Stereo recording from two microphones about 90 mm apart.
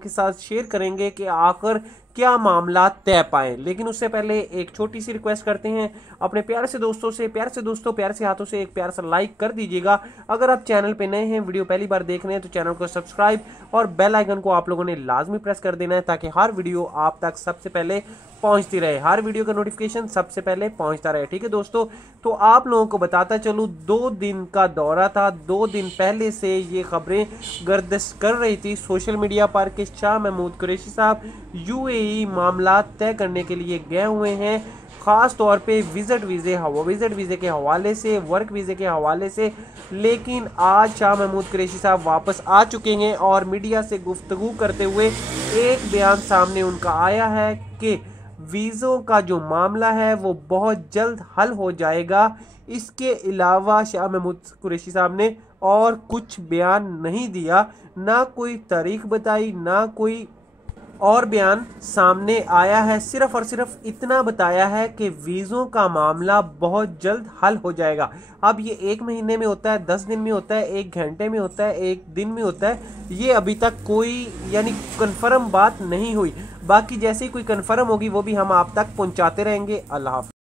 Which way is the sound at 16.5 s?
30° right (ahead or behind).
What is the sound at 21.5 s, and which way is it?
Speech, 45° right (ahead or behind).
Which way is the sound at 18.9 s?
35° right (ahead or behind).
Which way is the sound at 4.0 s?
45° right (ahead or behind).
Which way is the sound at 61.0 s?
30° right (ahead or behind).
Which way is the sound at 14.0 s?
40° right (ahead or behind).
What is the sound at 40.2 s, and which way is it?
Speech, 30° right (ahead or behind).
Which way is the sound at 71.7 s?
50° right (ahead or behind).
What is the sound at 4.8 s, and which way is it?
Speech, 40° right (ahead or behind).